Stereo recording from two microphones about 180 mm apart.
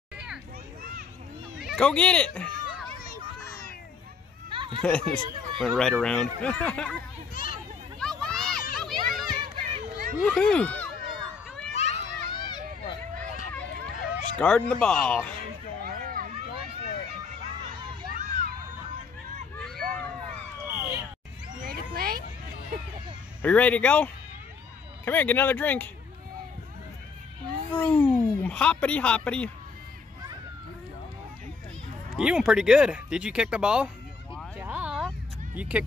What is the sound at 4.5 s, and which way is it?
Children playing, 30° right (ahead or behind).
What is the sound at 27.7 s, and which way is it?
Speech, 10° left (ahead or behind).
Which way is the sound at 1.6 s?
Centre (ahead or behind).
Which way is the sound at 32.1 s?
5° right (ahead or behind).